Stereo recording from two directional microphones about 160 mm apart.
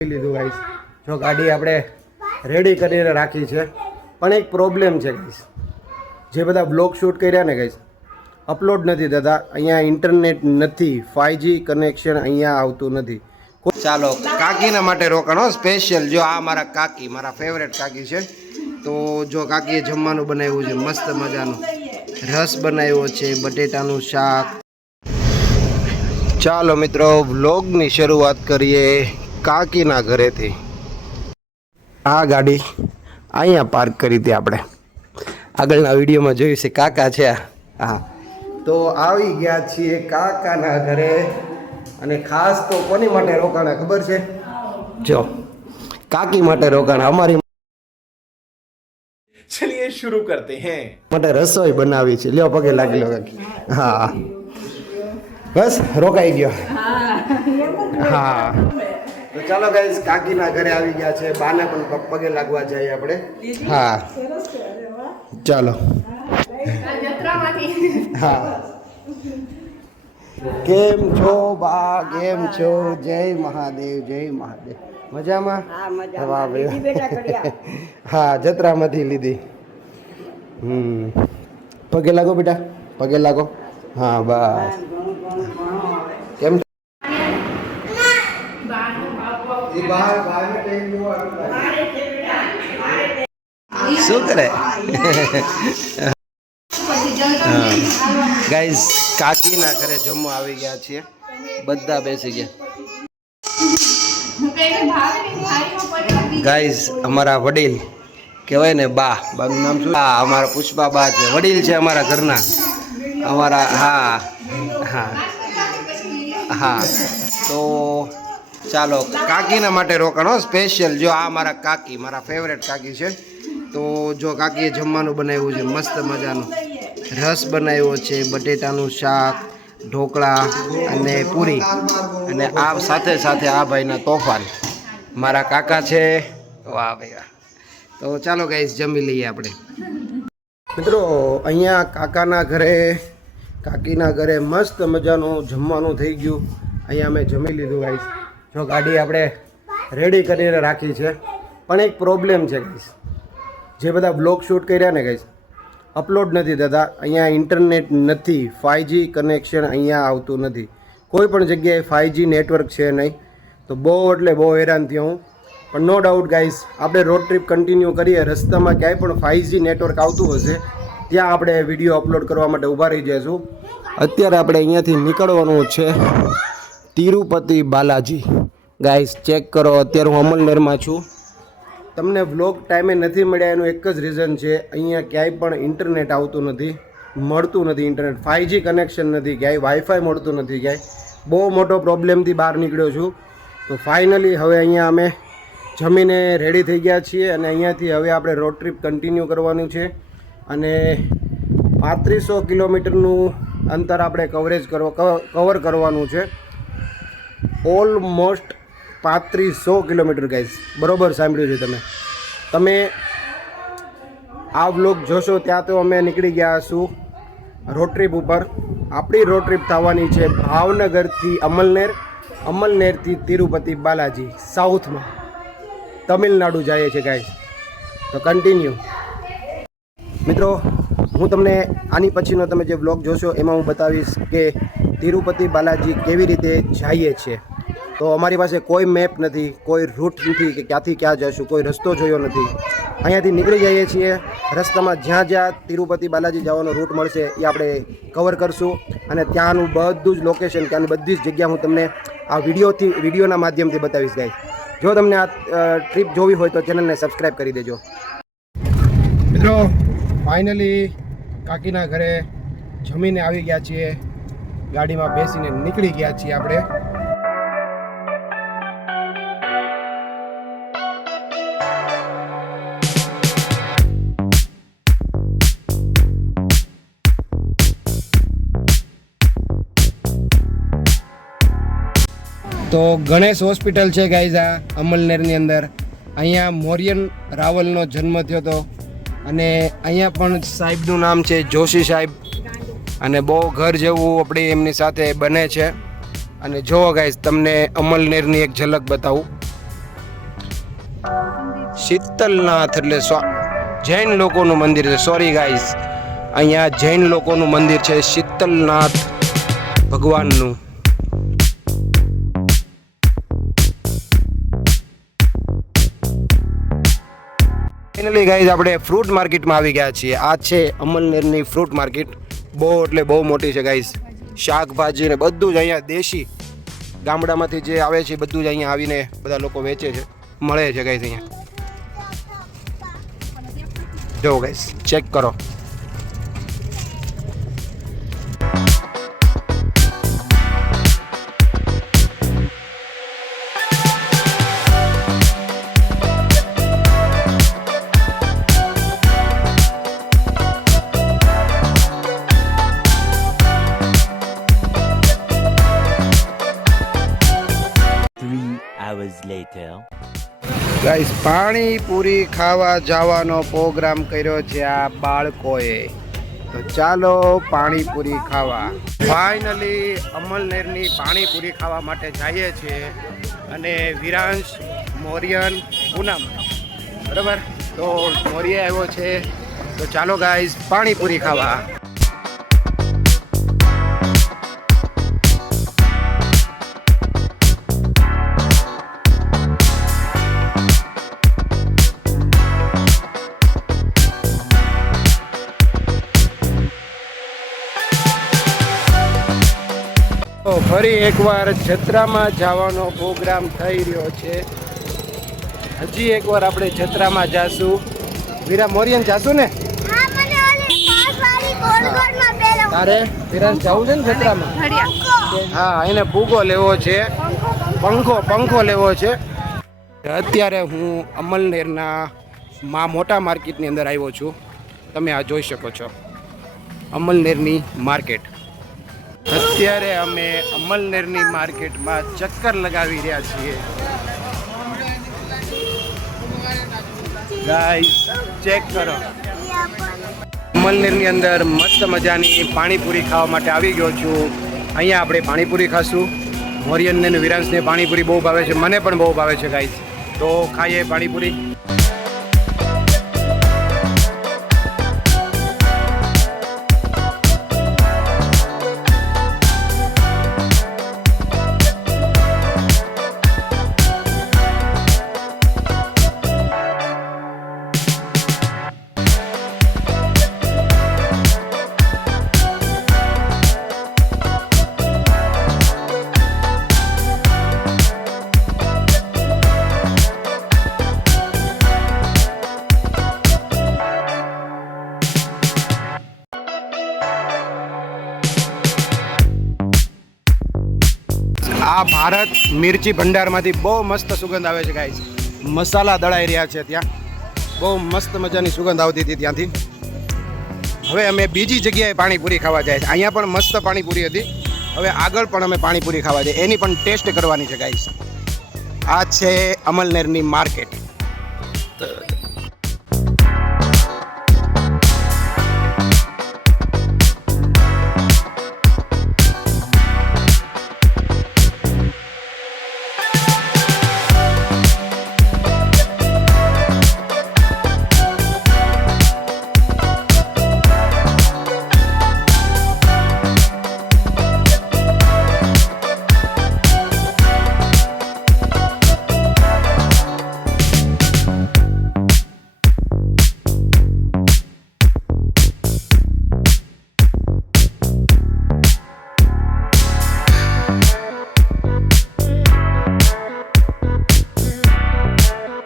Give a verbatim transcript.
લીધું ગાઈસ, જો ગાડી આપણે રેડી કરીને રાખી છે, પણ એક પ્રોબ્લેમ છે ગાઈસ, જે બધા બ્લોગ શૂટ કર્યા ને ગાઈસ અપલોડ નથી થતા, અહીંયા ઇન્ટરનેટ નથી, ફાઈવ જી કનેક્શન અહીંયા આવતું નથી. ચાલો કાકીના માટે રોકાણો સ્પેશિયલ. જો આ મારા કાકી, મારા ફેવરેટ કાકી છે. તો જો કાકીએ જમવાનું બનાવ્યું છે મસ્ત મજાનું, રસ બનાવ્યો છે, બટેટાનું શાક. ચાલો મિત્રો વ્લોગની શરૂઆત કરીએ કાકીના ઘરેથી. આ ગાડી અહીંયા પાર્ક કરી હતી આપણે, આગળના વિડીયોમાં જોયું છે કાકા છે. હા, તો આવી ગયા છીએ કાકાના ઘરે. અને ખાસ તો કોની માટે રોકાણા ખબર છે? જો કાકી માટે રોકાણા. અમારી ચલિए शुरू करते हैं. માટે રસોઈ બનાવી છે. લ્યો પગે લાગી લો કાકી. હા બસ રોકાઈ ગયો. હા તો ચાલો ગાઈસ કાકીના ઘરે આવી ગયા છે. બાને પણ પગે લાગવા જાય આપણે. હા ચાલો. હા કેમ છો બા? કેમ છો? જય મહાદેવ, જય મહાદેવ. મજામાં? હા જત્રામાંથી લીધી. હમ પગે લાગો બેટા, પગે લાગો. હા બસ. કેમ શું કરે? ગાઈઝ કાકીના ઘરે જમવા આવી ગયા છીએ, બધા બેસી ગયા. ગાઈઝ અમારા વડીલ કહેવાય ને બા, બાનું નામ શું? હા અમારા પુષ્પા બા છે, વડીલ છે અમારા ઘરના અમારા. હા હા હા તો ચાલો કાકીના માટે રોકાણો સ્પેશિયલ. જો આ મારા કાકી, મારા ફેવરેટ કાકી છે. તો જો કાકીએ જમવાનું બનાવ્યું છે મસ્ત મજાનું, રસ બનાવ્યો છે, બટેટાનું શાક, ઢોકળા અને પૂરી. અને આ સાથે સાથે આ ભાઈના તોફાન મારા કાકા છે. વાહ ભાઈ વાહ. તો ચાલો ગાઈસ જમી લઈએ આપણે. મિત્રો અહીંયા કાકાના ઘરે, કાકીના ઘરે મસ્ત મજાનું જમવાનું થઈ ગયું. અહીંયા અમે જમી લીધું ગાઈસ. જો ગાડી આપણે રેડી કરીને રાખી છે, પણ એક પ્રોબ્લેમ છે ગાઈસ, જે બધા બ્લોગ શૂટ કર્યા ને ગાઈસ અપલોડ નથી થતા. અહીંયા ઇન્ટરનેટ નથી, ફાઈવ જી કનેક્શન અહીંયા આવતું નથી. કોઈ પણ જગ્યાએ ફાઈવ જી નેટવર્ક છે નહીં. તો બહુ એટલે બહુ હેરાન થયો હું. પણ નો ડાઉટ ગાઈસ આપણે રોડ ટ્રીપ કન્ટિન્યુ કરીએ, રસ્તામાં ક્યાંય પણ ફાઈવ જી નેટવર્ક આવતું હશે ત્યાં આપણે વિડીયો અપલોડ કરવા માટે ઊભા રહી જઈશું. અત્યારે આપણે અહીંયાથી નીકળવાનું છે તિરુપતિ બાલાજી. ગાઈસ ચેક કરો, અત્યારે હું અમલનેરમાં છું. તમને વ્લોગ ટાઈમે નથી મળ્યા એનું એક જ રીઝન છે, અહીંયા ક્યાંય પણ ઇન્ટરનેટ આવતું નથી, મળતું નથી ઇન્ટરનેટ, ફાઈવ જી કનેક્શન નથી ક્યાંય, વાઈફાઈ મળતું નથી ક્યાંય. બહુ મોટો પ્રોબ્લેમથી બહાર નીકળ્યો છું. તો ફાઇનલી હવે અહીંયા અમે જમીને રેડી થઈ ગયા છીએ અને અહીંયાથી હવે આપણે રોડ ટ્રીપ કન્ટિન્યુ કરવાનું છે. અને પાંત્રીસો કિલોમીટરનું અંતર આપણે કવરેજ કરવા કવર કરવાનું છે. ઓલમોસ્ટ પાંત્રીસો કિલોમીટર ગાઈસ, બરોબર સાંભળ્યું છે તમે. તમે આ વ્લોગ જોશો ત્યાં તો અમે નીકળી ગયા છું રોડ ટ્રીપ ઉપર. આપણી રોડ ટ્રીપ થવાની છે ભાવનગરથી અમલનેર, અમલનેરથી તિરુપતિ બાલાજી, સાઉથમાં તમિલનાડુ જઈએ છીએ ગાઈસ. તો કન્ટિન્યુ મિત્રો. હું તમને આની પછીનો તમે જે વ્લોગ જોશો એમાં હું બતાવીશ કે તિરુપતિ બાલાજી કેવી રીતે જઈએ છીએ. તો અમારી પાસે કોઈ મેપ નથી, કોઈ રૂટ નથી કે ક્યાંથી ક્યાં જઈશું, કોઈ રસ્તો જોયો નથી. અહીંયાથી નીકળી જઈએ છીએ. રસ્તામાં જ્યાં જ્યાં તિરુપતિ બાલાજી જવાનો રૂટ મળશે એ આપણે કવર કરશું. અને ત્યાંનું બધું જ લોકેશન, ત્યાંની બધી જ જગ્યા હું તમને આ વિડીયોથી વિડીયોના માધ્યમથી બતાવીશ ગાઈસ. જો તમને આ ટ્રીપ જોવી હોય તો ચેનલને સબસ્ક્રાઈબ કરી દેજો. મિત્રો ફાઇનલી કાકીના ઘરે જમીને આવી ગયા છીએ, ગાડીમાં બેસીને નીકળી ગયા છીએ આપણે. તો ગણેશ હોસ્પિટલ છે ગાઈઝ આ અમલનેરની અંદર. અહીંયા મોરિયન રાવલનો જન્મ થયો હતો. અને અહીંયા પણ સાહેબનું નામ છે જોશી સાહેબ. અને બહુ ઘર જેવું આપણી એમની સાથે બને છે. અને જો ગાઈસ તમને અમલનેરની એક ઝલક બતાવું. શીતલનાથ એટલે જૈન લોકોનું મંદિર છે. સોરી ગાઈસ, અહીંયા જૈન લોકોનું મંદિર છે, શીતલનાથ ભગવાનનું. ફાઇનલી ગાઈઝ આપણે ફ્રૂટ માર્કેટમાં આવી ગયા છીએ. આ છે અમલનેરની ફ્રૂટ માર્કેટ. બહુ એટલે બહુ મોટી છે ગાઈઝ. શાકભાજી ને બધું જ અહીંયા દેશી ગામડામાંથી જે આવે છે બધું જ અહીંયા આવીને બધા લોકો વેચે છે, મળે છે ગાઈઝ. અહીંયા જો ગાઈઝ ચેક કરો. ગાઈસ પાણીપુરી ખાવા જવાનો પ્રોગ્રામ કર્યો છે આ બાળકોએ, તો ચાલો પાણીપુરી ખાવા. ફાઇનલી અમલનેરની પાણીપુરી ખાવા માટે જઈએ છીએ અને વિરાંશ, મોરિયન, પૂનમ બરાબર, તો મોરિયા આવ્યો છે. તો ચાલો ગાઈસ પાણીપુરી ખાવા. ફરી એકવાર જત્રામાં જવાનો પ્રોગ્રામ થઈ રહ્યો છે. હજી એકવાર આપણે જત્રામાં જાશું. વીરા મોરિયન જાશું ને? તારે વિરાન જવું છે ને જત્રામાં? હા, એને ભૂગો લેવો છે, પંખો પંખો લેવો છે. અત્યારે હું અમલનેરના મા મોટા માર્કેટની અંદર આવ્યો છું. તમે આ જોઈ શકો છો અમલનેરની માર્કેટ. અત્યારે અમે અમલનેરની માર્કેટમાં ચક્કર લગાવી રહ્યા છીએ. ગાઈસ ચેક કરો. અમલનેરની અંદર મસ્ત મજાની પાણીપુરી ખાવા માટે આવી ગયો છું. અહીંયા આપણે પાણીપુરી ખાશું. મોરિયનને અને વિરાંશને પાણીપુરી બહુ ભાવે છે, મને પણ બહુ ભાવે છે ગાઈસ. તો ખાઈએ પાણીપુરી. આ ભારત મિર્ચી ભંડારમાંથી બહુ મસ્ત સુગંધ આવે છે ગાઈસ. મસાલા દળાઈ રહ્યા છે ત્યાં, બહુ મસ્ત મજાની સુગંધ આવતી હતી ત્યાંથી. હવે અમે બીજી જગ્યાએ પાણીપુરી ખાવા જાય છે. અહીંયા પણ મસ્ત પાણીપુરી હતી. હવે આગળ પણ અમે પાણીપુરી ખાવા જઈએ, એની પણ ટેસ્ટ કરવાની છે ગાઈસ. આ છે અમલનેરની માર્કેટ.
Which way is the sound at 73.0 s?
20° right (ahead or behind).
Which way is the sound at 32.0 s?
15° right (ahead or behind).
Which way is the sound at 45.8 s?
30° right (ahead or behind).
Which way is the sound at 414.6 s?
5° left (ahead or behind).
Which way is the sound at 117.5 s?
10° left (ahead or behind).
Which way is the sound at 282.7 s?
40° right (ahead or behind).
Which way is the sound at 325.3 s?
5° left (ahead or behind).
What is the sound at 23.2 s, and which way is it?
Speech, 5° left (ahead or behind).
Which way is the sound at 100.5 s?
10° left (ahead or behind).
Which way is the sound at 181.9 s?
20° left (ahead or behind).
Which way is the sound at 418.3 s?
10° left (ahead or behind).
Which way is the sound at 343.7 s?
Centre (ahead or behind).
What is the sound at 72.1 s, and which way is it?
Speech, centre (ahead or behind).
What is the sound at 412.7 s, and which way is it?
Speech, 25° right (ahead or behind).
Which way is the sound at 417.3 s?
20° right (ahead or behind).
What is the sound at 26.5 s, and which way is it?
A man's voice, 5° left (ahead or behind).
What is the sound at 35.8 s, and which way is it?
Speech, 15° right (ahead or behind).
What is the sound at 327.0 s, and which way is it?
Speech, 25° left (ahead or behind).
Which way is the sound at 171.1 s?
15° left (ahead or behind).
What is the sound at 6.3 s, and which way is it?
A man's voice, 20° left (ahead or behind).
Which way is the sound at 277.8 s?
Centre (ahead or behind).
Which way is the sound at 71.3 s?
20° left (ahead or behind).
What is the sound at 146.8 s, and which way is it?
Speech, 30° left (ahead or behind).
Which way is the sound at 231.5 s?
15° left (ahead or behind).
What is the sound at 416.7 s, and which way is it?
Speech, 10° left (ahead or behind).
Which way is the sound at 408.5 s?
20° right (ahead or behind).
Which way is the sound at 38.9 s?
15° left (ahead or behind).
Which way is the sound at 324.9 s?
30° left (ahead or behind).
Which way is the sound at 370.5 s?
15° left (ahead or behind).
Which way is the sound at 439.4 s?
10° left (ahead or behind).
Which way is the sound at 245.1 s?
15° left (ahead or behind).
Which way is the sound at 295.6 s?
5° right (ahead or behind).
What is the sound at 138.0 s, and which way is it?
Speech, 10° left (ahead or behind).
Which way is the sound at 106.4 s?
10° left (ahead or behind).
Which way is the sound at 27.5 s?
15° left (ahead or behind).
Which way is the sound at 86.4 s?
20° left (ahead or behind).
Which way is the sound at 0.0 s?
15° left (ahead or behind).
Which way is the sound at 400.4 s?
5° right (ahead or behind).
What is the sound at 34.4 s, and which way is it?
A man's voice, centre (ahead or behind).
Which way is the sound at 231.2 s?
15° left (ahead or behind).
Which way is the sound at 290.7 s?
Centre (ahead or behind).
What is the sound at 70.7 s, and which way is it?
Speech, 20° left (ahead or behind).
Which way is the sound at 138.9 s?
Centre (ahead or behind).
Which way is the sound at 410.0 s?
10° left (ahead or behind).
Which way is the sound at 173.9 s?
10° right (ahead or behind).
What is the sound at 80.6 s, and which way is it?
A man's voice, 15° right (ahead or behind).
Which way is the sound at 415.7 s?
Centre (ahead or behind).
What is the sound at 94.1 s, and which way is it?
Speech, 10° left (ahead or behind).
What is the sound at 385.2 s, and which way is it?
Music, centre (ahead or behind).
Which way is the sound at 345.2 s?
Centre (ahead or behind).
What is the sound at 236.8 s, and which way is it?
A man's voice, 15° left (ahead or behind).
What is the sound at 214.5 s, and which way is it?
A man's voice, 15° left (ahead or behind).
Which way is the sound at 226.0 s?
15° left (ahead or behind).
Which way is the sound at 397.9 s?
Centre (ahead or behind).